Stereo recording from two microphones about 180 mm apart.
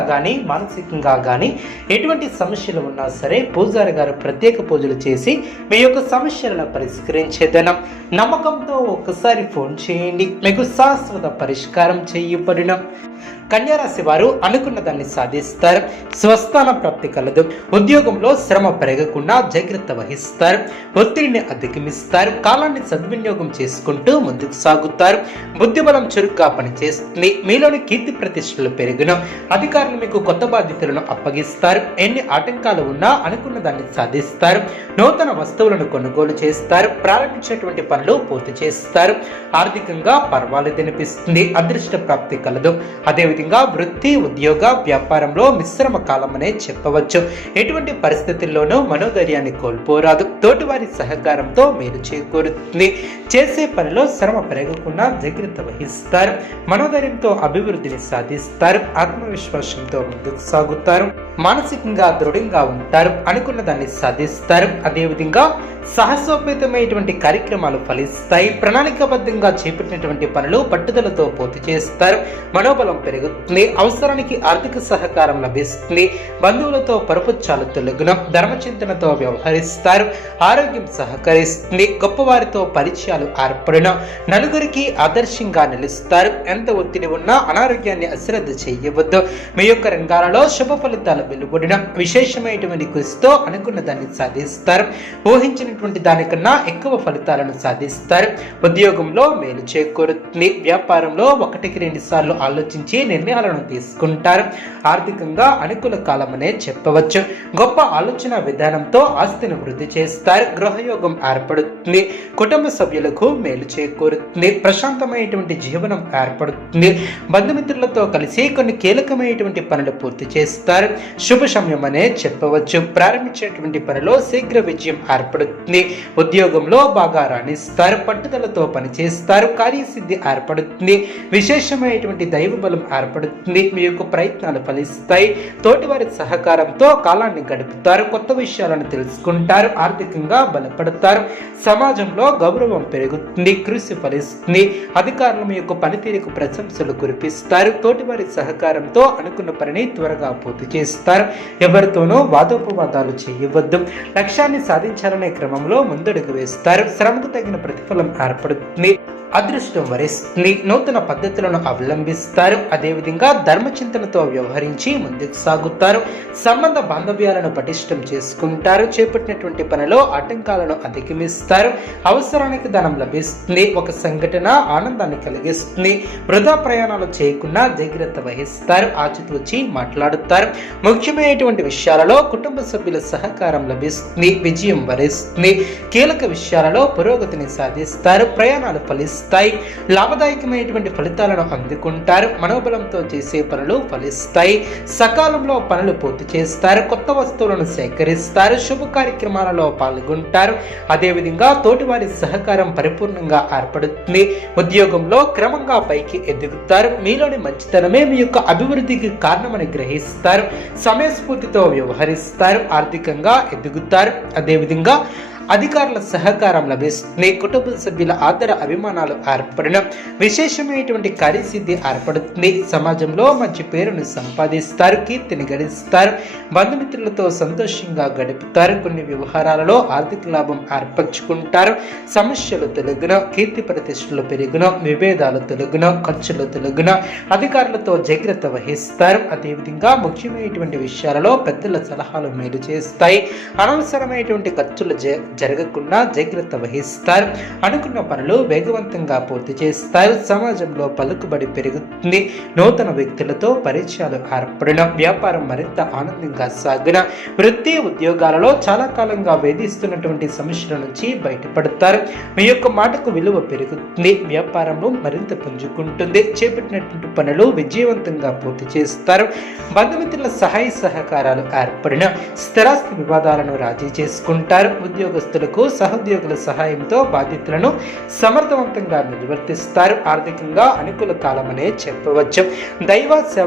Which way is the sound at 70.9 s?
10° right (ahead or behind).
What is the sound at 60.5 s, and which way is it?
A woman's voice, 20° right (ahead or behind).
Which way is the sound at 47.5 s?
Centre (ahead or behind).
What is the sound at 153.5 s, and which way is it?
Speech, 10° right (ahead or behind).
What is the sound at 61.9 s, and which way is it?
A woman's voice, 20° right (ahead or behind).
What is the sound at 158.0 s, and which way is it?
Speech, 10° right (ahead or behind).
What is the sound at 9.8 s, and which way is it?
Speech, centre (ahead or behind).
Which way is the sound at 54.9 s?
15° right (ahead or behind).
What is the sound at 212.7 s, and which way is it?
Speech, 5° right (ahead or behind).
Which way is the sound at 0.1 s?
Centre (ahead or behind).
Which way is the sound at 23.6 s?
Centre (ahead or behind).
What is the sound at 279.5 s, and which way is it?
Speech, 5° right (ahead or behind).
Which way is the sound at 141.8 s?
5° right (ahead or behind).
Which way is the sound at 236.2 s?
5° right (ahead or behind).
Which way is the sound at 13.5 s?
Centre (ahead or behind).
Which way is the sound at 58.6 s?
5° right (ahead or behind).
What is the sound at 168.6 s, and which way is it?
Speech, 10° right (ahead or behind).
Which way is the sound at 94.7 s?
Centre (ahead or behind).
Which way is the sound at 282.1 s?
Centre (ahead or behind).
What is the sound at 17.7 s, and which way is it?
Speech, centre (ahead or behind).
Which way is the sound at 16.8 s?
15° right (ahead or behind).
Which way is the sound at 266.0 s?
Centre (ahead or behind).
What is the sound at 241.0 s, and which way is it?
A woman's voice, centre (ahead or behind).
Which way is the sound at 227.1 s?
Centre (ahead or behind).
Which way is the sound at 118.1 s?
Centre (ahead or behind).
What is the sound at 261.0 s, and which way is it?
Speech, 5° right (ahead or behind).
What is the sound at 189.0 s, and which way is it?
Speech, 5° right (ahead or behind).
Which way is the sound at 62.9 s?
5° right (ahead or behind).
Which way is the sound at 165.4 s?
10° right (ahead or behind).